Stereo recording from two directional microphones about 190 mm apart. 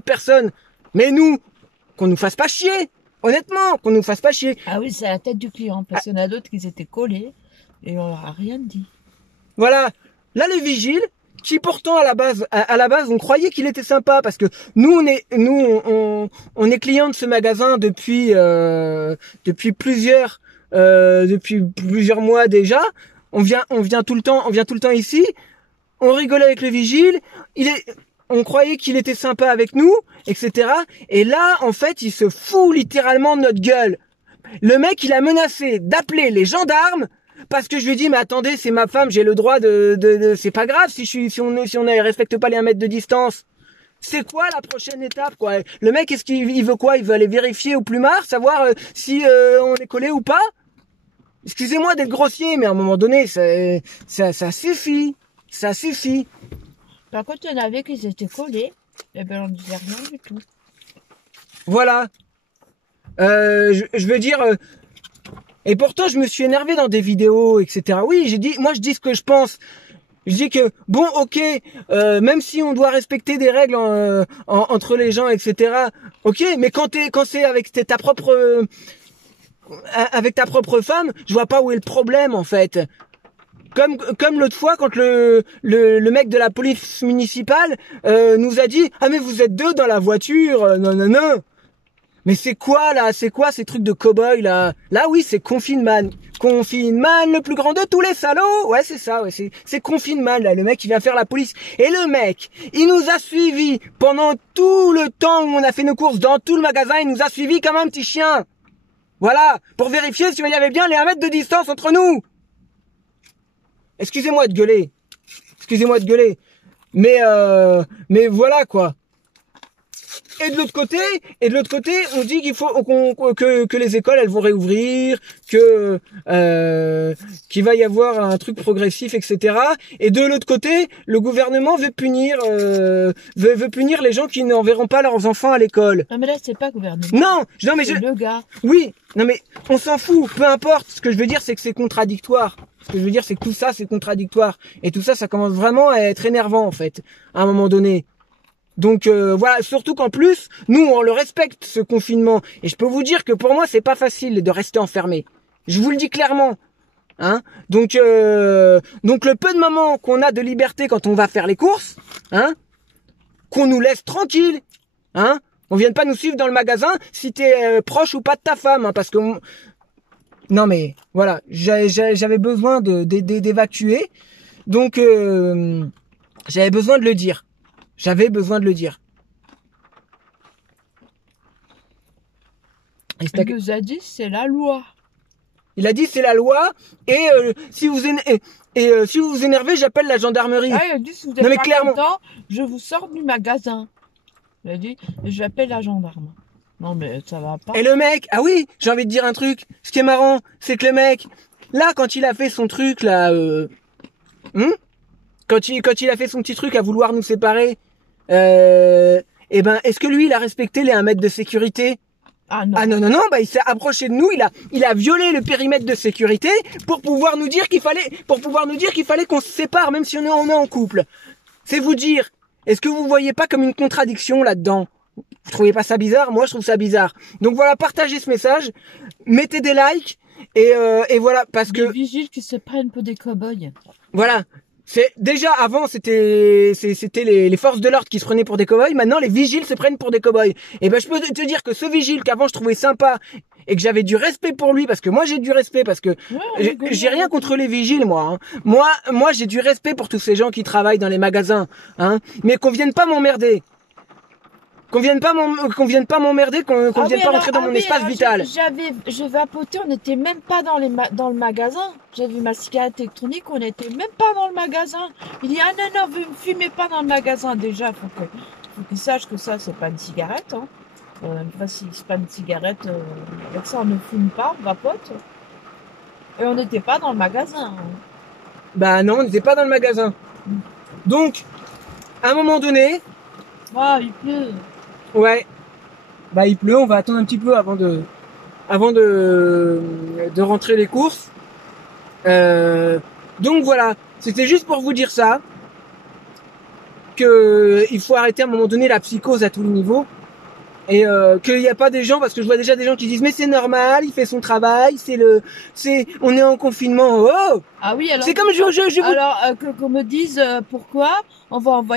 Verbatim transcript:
personne. Mais nous, qu'on nous fasse pas chier. Honnêtement, qu'on nous fasse pas chier. Ah oui, c'est la tête du client, parce qu'il y en a d'autres qui s'étaient collés et on leur a rien dit. Voilà. Là, le vigile, qui pourtant à la base, à, à la base, on croyait qu'il était sympa, parce que nous, on est, nous, on, on, on est clients de ce magasin depuis, euh, depuis plusieurs, euh, depuis plusieurs mois déjà. On vient, on vient tout le temps, on vient tout le temps ici. On rigolait avec le vigile. Il est, on croyait qu'il était sympa avec nous, et cetera. Et là, en fait, il se fout littéralement de notre gueule. Le mec, il a menacé d'appeler les gendarmes. Parce que je lui ai dit, mais attendez, c'est ma femme, j'ai le droit de, de, de c'est pas grave si je suis, si on, si on ne respecte pas les un mètre de distance. C'est quoi la prochaine étape, quoi? Le mec, est-ce qu'il il veut quoi? Il veut aller vérifier au plumard, savoir euh, si euh, on est collé ou pas? Excusez-moi d'être grossier, mais à un moment donné, ça, ça, ça suffit. Ça suffit. Par contre, il y en avait qui étaient collés, et ben on ne disait rien du tout. Voilà. Euh, je, je veux dire... Euh, Et pourtant, je me suis énervé dans des vidéos, et cetera. Oui, j'ai dit, moi, je dis ce que je pense. Je dis que, bon, ok, euh, même si on doit respecter des règles en, en, entre les gens, et cetera. Ok, mais quand t'es, quand c'est avec ta propre, euh, avec ta propre femme, je vois pas où est le problème, en fait. Comme, comme l'autre fois, quand le, le, le mec de la police municipale euh, nous a dit, ah mais vous êtes deux dans la voiture, non, non, non. Mais c'est quoi là? C'est quoi ces trucs de cow-boy là? Là oui, c'est Confinement. Confinement, le plus grand de tous les salauds. Ouais, c'est ça, ouais, c'est c'est Confinement là, le mec qui vient faire la police. Et le mec, il nous a suivis pendant tout le temps où on a fait nos courses dans tout le magasin, il nous a suivis comme un petit chien. Voilà, pour vérifier s'il y avait bien les un mètre de distance entre nous. Excusez-moi de gueuler. Excusez-moi de gueuler. Mais euh mais voilà quoi. Et de l'autre côté, et de l'autre côté, on dit qu'il faut qu'on, que, que les écoles elles vont réouvrir, que euh, qu'il va y avoir un truc progressif, et cetera. Et de l'autre côté, le gouvernement veut punir, euh, veut, veut punir les gens qui n'enverront pas leurs enfants à l'école. Non mais là c'est pas gouvernement. Non, non mais je. Le gars. Oui, non mais on s'en fout, peu importe. Ce que je veux dire, c'est que c'est contradictoire. Ce que je veux dire, c'est que tout ça, c'est contradictoire. Et tout ça, ça commence vraiment à être énervant en fait, à un moment donné. Donc euh, voilà, surtout qu'en plus, nous on le respecte ce confinement. Et je peux vous dire que pour moi c'est pas facile de rester enfermé. Je vous le dis clairement. Hein. Donc euh, donc le peu de moments qu'on a de liberté quand on va faire les courses, hein, qu'on nous laisse tranquille, hein. On vienne pas nous suivre dans le magasin si t'es euh, proche ou pas de ta femme, hein, parce que on... non mais voilà, j'avais besoin de d'évacuer, donc euh, j'avais besoin de le dire, j'avais besoin de le dire. Et il nous a dit c'est la loi. Il a dit c'est la loi et euh, si vous éner... et, et euh, si vous vous énervez, j'appelle la gendarmerie. Ah, il a dit si vous êtes non, mais pas clairement... content, je vous sors du magasin. Il a dit j'appelle la gendarme. Non mais ça va pas. Et le mec, ah oui, j'ai envie de dire un truc. Ce qui est marrant, c'est que le mec, là quand il a fait son truc là, euh, hmm quand il quand il a fait son petit truc à vouloir nous séparer, euh, et ben est-ce que lui il a respecté les un mètre de sécurité? Ah non. Ah non non non, bah il s'est approché de nous, il a il a violé le périmètre de sécurité pour pouvoir nous dire qu'il fallait pour pouvoir nous dire qu'il fallait qu'on se sépare même si on est, on est en couple. C'est vous dire. Est-ce que vous voyez pas comme une contradiction là-dedans? Vous trouvez pas ça bizarre? Moi je trouve ça bizarre. Donc voilà, partagez ce message, mettez des likes et euh, et voilà parce que des vigiles qui se prennent pour des cow-boys. Voilà. C'est déjà avant c'était c'était les, les forces de l'ordre qui se prenaient pour des cow-boys, maintenant les vigiles se prennent pour des cow-boys. Et ben je peux te dire que ce vigile qu'avant je trouvais sympa et que j'avais du respect pour lui parce que moi j'ai du respect parce que ouais, j'ai rien contre les vigiles moi. Hein. Moi moi j'ai du respect pour tous ces gens qui travaillent dans les magasins, hein, mais qu'on vienne pas m'emmerder. Qu'on vienne pas qu'on vienne pas m'emmerder, qu'on qu'on ah vienne oui, pas alors, rentrer dans ah mon oui, espace vital. J'avais je vapoté, on n'était même pas dans les ma dans le magasin. J'avais ma cigarette électronique, on n'était même pas dans le magasin. Il dit ah non non, vous ne fumez pas dans le magasin déjà, faut que faut qu'ils sachent que ça c'est pas une cigarette hein. Euh, enfin, si c'est pas une cigarette euh, avec ça on ne fume pas, on vapote. Et on n'était pas dans le magasin. Hein. Bah non, on n'était pas dans le magasin. Donc à un moment donné, ah, il pleut. Ouais, bah il pleut, on va attendre un petit peu avant de, avant de, de rentrer les courses. Euh, donc voilà, c'était juste pour vous dire ça, que il faut arrêter à un moment donné la psychose à tous les niveaux, et euh, qu'il n'y a pas des gens, parce que je vois déjà des gens qui disent mais c'est normal, il fait son travail, c'est le, c'est, on est en confinement, oh. Ah oui alors. C'est comme je, je, je vous... Alors euh, qu'on me dise euh, pourquoi on va envoyer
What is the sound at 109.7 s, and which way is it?
Speech, 10° right (ahead or behind).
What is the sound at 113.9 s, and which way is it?
Speech, 10° right (ahead or behind).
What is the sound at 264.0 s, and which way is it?
Speech, 25° left (ahead or behind).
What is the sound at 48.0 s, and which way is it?
Speech, 15° right (ahead or behind).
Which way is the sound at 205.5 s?
10° right (ahead or behind).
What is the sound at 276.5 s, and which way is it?
Speech, 30° left (ahead or behind).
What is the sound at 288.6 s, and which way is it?
A man's voice, 10° right (ahead or behind).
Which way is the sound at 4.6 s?
30° left (ahead or behind).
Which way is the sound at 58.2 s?
40° left (ahead or behind).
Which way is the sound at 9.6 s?
10° right (ahead or behind).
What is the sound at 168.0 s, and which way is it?
Speech, 10° right (ahead or behind).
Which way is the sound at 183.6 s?
30° left (ahead or behind).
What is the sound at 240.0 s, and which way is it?
Speech, 10° right (ahead or behind).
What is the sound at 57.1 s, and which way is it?
Speech, 30° left (ahead or behind).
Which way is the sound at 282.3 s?
10° right (ahead or behind).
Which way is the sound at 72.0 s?
10° right (ahead or behind).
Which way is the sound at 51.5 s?
10° right (ahead or behind).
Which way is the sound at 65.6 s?
10° right (ahead or behind).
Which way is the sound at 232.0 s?
30° left (ahead or behind).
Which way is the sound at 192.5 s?
30° left (ahead or behind).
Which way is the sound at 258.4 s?
30° left (ahead or behind).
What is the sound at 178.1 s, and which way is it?
Speech, 10° right (ahead or behind).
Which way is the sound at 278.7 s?
10° right (ahead or behind).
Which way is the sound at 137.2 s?
5° right (ahead or behind).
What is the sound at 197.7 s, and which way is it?
A man's voice, 10° right (ahead or behind).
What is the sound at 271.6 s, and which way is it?
Speech, 25° left (ahead or behind).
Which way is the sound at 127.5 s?
Centre (ahead or behind).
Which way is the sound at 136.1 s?
30° left (ahead or behind).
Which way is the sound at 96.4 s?
10° right (ahead or behind).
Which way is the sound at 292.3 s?
10° right (ahead or behind).